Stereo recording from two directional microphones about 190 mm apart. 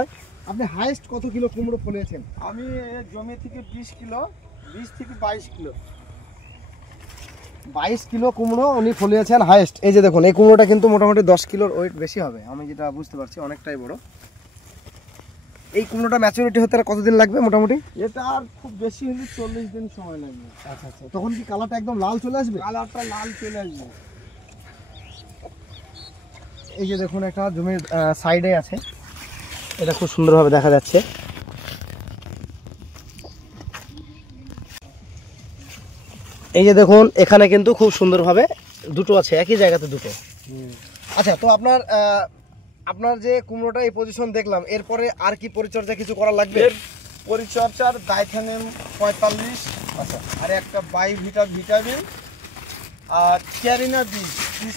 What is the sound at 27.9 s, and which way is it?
Speech, 30° left (ahead or behind).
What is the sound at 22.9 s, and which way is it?
Speech, 10° right (ahead or behind).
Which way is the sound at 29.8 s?
Centre (ahead or behind).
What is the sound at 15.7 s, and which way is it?
Speech, 5° left (ahead or behind).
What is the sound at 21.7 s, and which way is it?
Speech, 10° left (ahead or behind).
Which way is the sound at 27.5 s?
5° left (ahead or behind).